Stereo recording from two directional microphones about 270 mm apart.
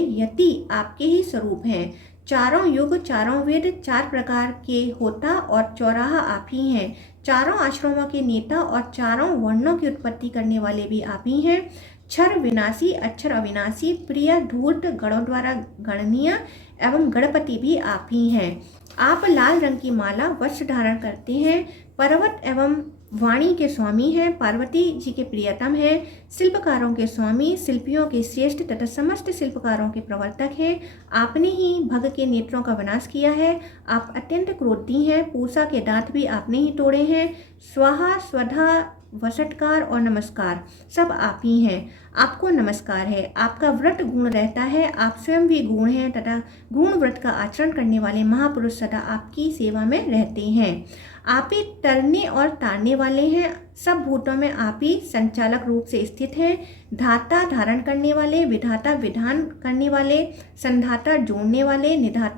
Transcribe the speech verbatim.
यति आपके ही स्वरूप हैं। चारों युग चारों वेद चार प्रकार के होता और चौराहा आप ही हैं। चारों आश्रमों के नेता और चारों वर्णों की उत्पत्ति करने वाले भी आप ही हैं। क्षर विनाशी, अक्षर अविनाशी, प्रिय धूर्त, गणों द्वारा गणनीय एवं गणपति भी आप ही हैं। आप लाल रंग की माला वस्त्र धारण करते हैं। पर्वत एवं वाणी के स्वामी हैं। पार्वती जी के प्रियतम हैं। शिल्पकारों के स्वामी, शिल्पियों के श्रेष्ठ तथा समस्त शिल्पकारों के प्रवर्तक हैं। आपने ही भग के नेत्रों का विनाश किया है। आप अत्यंत क्रोधी हैं। पूषा के दांत भी आपने ही तोड़े हैं। स्वाहा, स्वधा, वसटकार और नमस्कार सब आप ही हैं। आपको नमस्कार है। आपका व्रत गुण रहता है। आप स्वयं भी गुण हैं तथा गुण व्रत का आचरण करने वाले महापुरुष सदा आपकी सेवा में रहते हैं। आप ही तरने और तारने वाले हैं। सब भूतों में आप ही संचालक रूप से स्थित हैं। धाता धारण करने वाले, विधाता विधान करने वाले, संधाता जोड़ने वाले, निधाता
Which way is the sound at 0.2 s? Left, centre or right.
Left.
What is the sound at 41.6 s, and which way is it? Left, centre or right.
A woman's voice, left.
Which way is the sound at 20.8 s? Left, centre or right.
Left.